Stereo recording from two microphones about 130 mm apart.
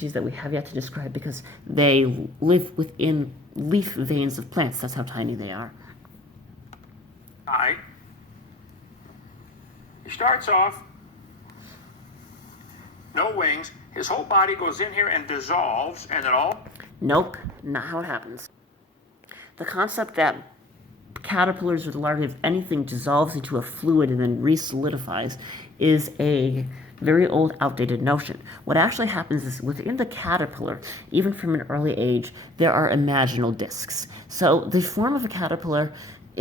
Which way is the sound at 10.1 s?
80° left.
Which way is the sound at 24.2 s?
30° right (ahead or behind).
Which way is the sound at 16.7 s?
15° right (ahead or behind).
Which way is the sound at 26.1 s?
5° right (ahead or behind).